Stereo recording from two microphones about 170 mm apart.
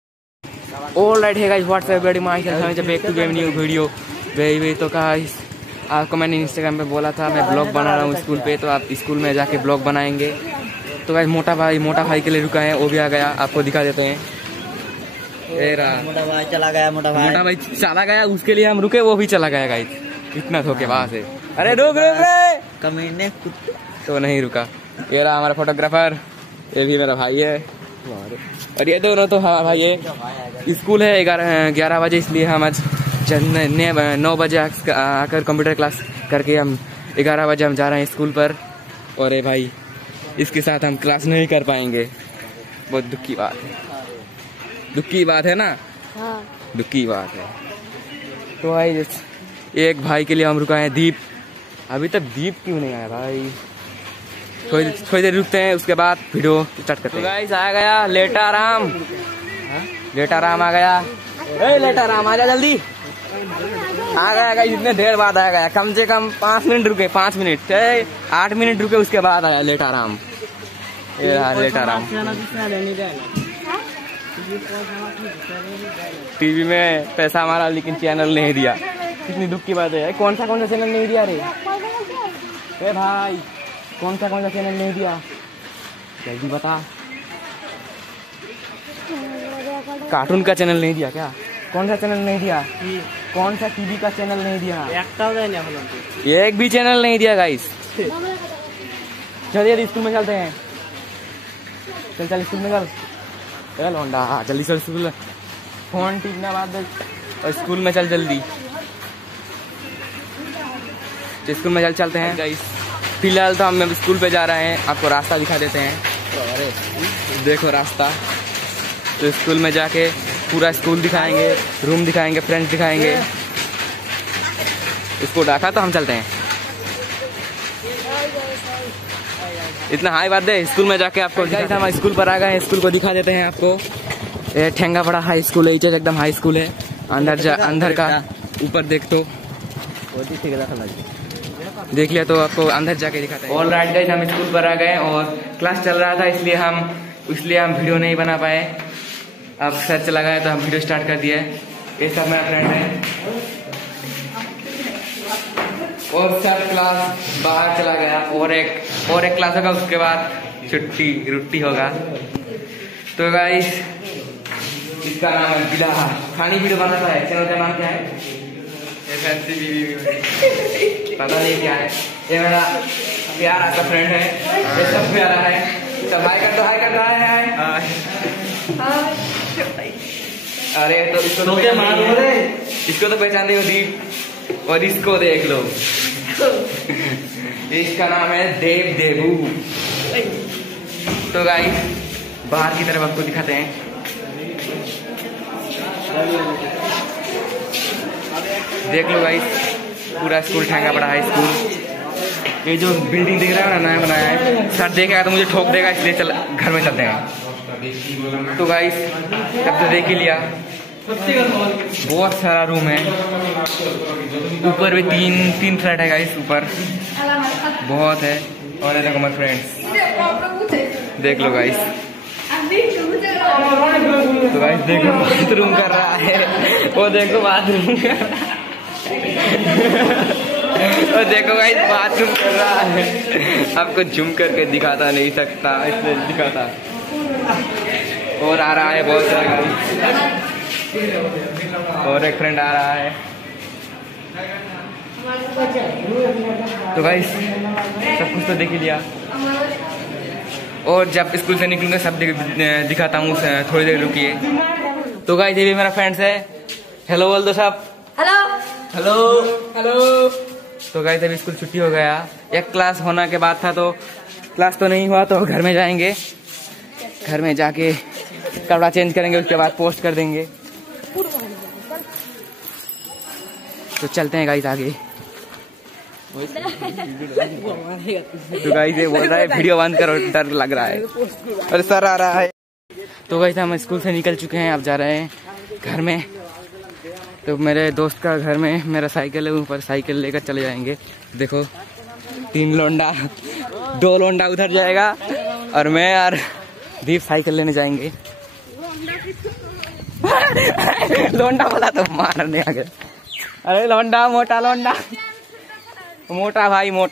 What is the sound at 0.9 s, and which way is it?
Speech, 5° left (ahead or behind).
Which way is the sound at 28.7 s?
45° right (ahead or behind).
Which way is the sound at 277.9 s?
35° left (ahead or behind).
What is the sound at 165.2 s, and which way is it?
Speech, 20° left (ahead or behind).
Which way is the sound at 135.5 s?
25° right (ahead or behind).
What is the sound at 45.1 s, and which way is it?
A man's voice, 65° left (ahead or behind).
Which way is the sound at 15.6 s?
70° right (ahead or behind).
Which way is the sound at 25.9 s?
5° right (ahead or behind).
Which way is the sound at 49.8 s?
Centre (ahead or behind).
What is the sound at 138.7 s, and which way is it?
Speech, 75° left (ahead or behind).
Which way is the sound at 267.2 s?
Centre (ahead or behind).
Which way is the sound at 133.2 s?
60° left (ahead or behind).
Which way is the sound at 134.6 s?
5° left (ahead or behind).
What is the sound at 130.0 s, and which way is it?
Speech, 5° left (ahead or behind).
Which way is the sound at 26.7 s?
25° left (ahead or behind).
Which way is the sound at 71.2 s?
25° left (ahead or behind).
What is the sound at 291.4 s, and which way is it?
Speech, 70° left (ahead or behind).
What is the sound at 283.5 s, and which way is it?
A man's voice, 5° left (ahead or behind).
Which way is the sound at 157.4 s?
25° left (ahead or behind).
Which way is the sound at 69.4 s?
30° left (ahead or behind).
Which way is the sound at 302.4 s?
15° right (ahead or behind).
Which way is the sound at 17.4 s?
80° right.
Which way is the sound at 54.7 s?
Centre (ahead or behind).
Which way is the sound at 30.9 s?
Centre (ahead or behind).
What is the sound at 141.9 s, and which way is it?
Speech, 5° left (ahead or behind).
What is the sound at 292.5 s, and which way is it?
Speech, 35° left (ahead or behind).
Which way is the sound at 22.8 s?
75° left (ahead or behind).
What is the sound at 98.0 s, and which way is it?
Speech, 20° right (ahead or behind).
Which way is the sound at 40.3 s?
55° left (ahead or behind).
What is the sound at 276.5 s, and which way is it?
Speech, 5° left (ahead or behind).